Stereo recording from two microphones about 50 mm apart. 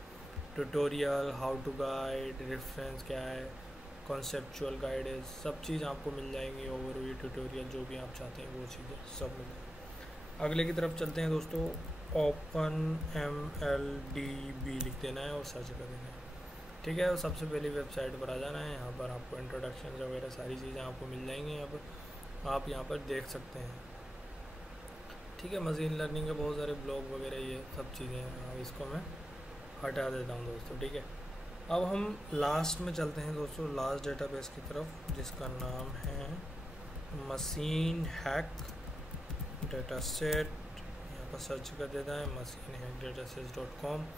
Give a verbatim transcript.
Tutorial, how to guide, reference क्या है, conceptual guidance, सब चीज़ आपको मिल जाएंगी। ओवरव्यू, ट्यूटोरियल, जो भी आप चाहते हैं वो चीज़ें सब मिल जाएंगी। अगले की तरफ चलते हैं दोस्तों। Open M L D B लिख देना है और सर्च कर देना है, ठीक है। और सबसे पहले वेबसाइट पर आ जाना है। यहाँ पर आपको इंट्रोडक्शन वगैरह सारी चीज़ें आपको मिल जाएंगी। यहाँ पर आप यहाँ पर देख सकते हैं, ठीक है। मशीन लर्निंग के बहुत सारे ब्लॉग वगैरह ये सब चीज़ें हैं, इसको मैं हटा देता हूँ दोस्तों, ठीक है। अब हम लास्ट में चलते हैं दोस्तों, लास्ट डेटाबेस की तरफ, जिसका नाम है मशीन हैक डेटा सेट। यहाँ पर सर्च कर देता है machine hack data set dot com.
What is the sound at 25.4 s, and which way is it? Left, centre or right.
A man's voice, centre.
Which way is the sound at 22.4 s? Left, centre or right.
Centre.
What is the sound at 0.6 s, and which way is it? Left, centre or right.
A man's voice, centre.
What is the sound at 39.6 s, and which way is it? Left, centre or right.
A man's voice, centre.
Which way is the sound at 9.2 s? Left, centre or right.
Centre.